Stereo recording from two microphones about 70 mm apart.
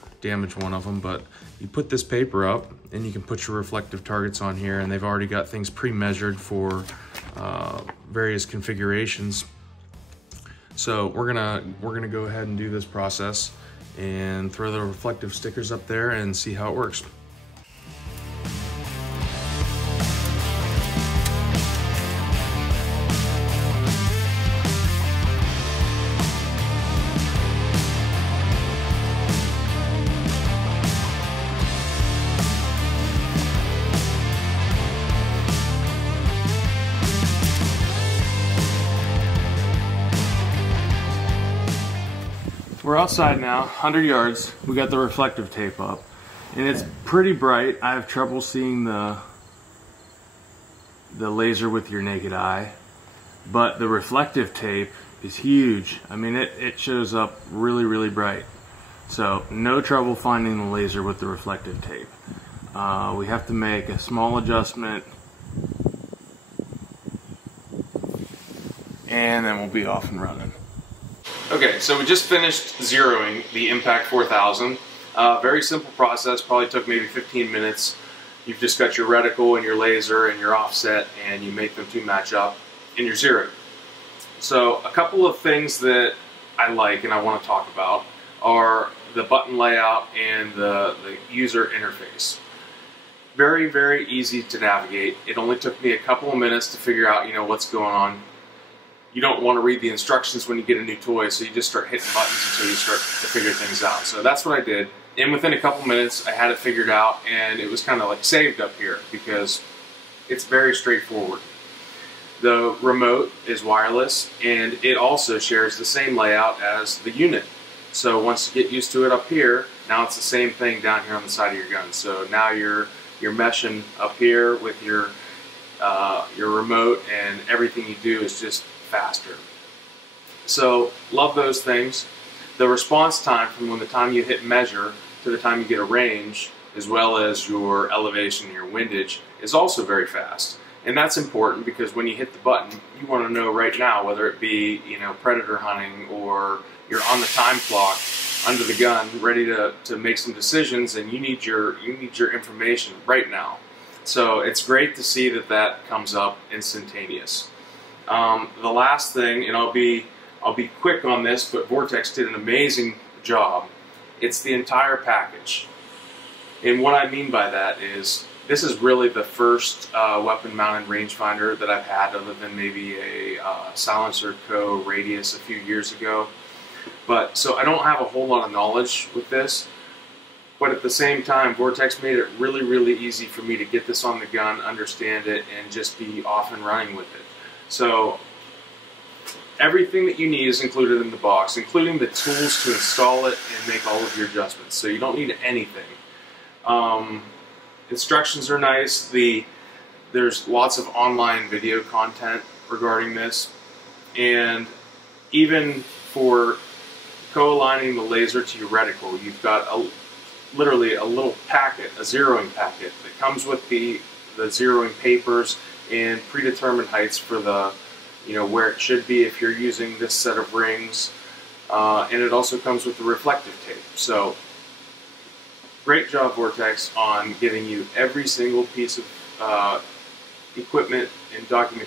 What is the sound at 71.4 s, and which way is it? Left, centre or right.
Speech, centre.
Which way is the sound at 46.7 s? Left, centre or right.
Left.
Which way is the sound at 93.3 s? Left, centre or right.
Centre.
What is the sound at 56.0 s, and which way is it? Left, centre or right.
Speech, left.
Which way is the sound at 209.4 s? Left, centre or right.
Centre.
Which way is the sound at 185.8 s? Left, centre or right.
Centre.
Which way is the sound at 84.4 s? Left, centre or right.
Centre.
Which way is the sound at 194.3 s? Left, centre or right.
Centre.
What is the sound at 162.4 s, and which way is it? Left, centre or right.
A man's voice, centre.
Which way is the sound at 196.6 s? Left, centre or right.
Centre.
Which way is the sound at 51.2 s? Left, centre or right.
Left.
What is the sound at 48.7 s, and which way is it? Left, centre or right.
Speech, left.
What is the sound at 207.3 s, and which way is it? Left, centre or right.
Speech, centre.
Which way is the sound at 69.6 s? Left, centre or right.
Left.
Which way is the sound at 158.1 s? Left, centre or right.
Centre.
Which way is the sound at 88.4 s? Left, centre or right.
Centre.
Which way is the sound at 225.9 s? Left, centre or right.
Centre.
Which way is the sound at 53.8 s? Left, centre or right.
Left.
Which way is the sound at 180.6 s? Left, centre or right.
Centre.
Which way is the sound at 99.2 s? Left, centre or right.
Centre.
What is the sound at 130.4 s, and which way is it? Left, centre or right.
Speech, centre.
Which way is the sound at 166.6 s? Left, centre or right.
Centre.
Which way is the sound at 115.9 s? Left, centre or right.
Centre.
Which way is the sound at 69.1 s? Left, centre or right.
Left.